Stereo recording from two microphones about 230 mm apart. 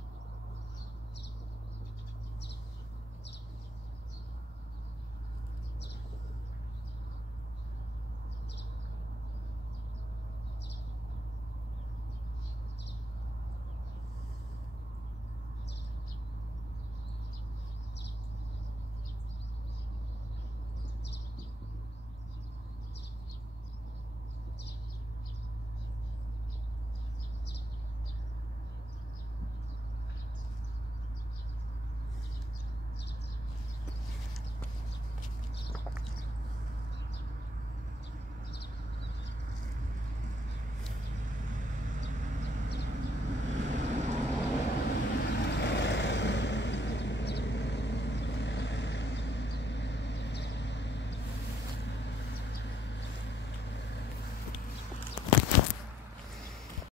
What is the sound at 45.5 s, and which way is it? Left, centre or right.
Vehicle, left.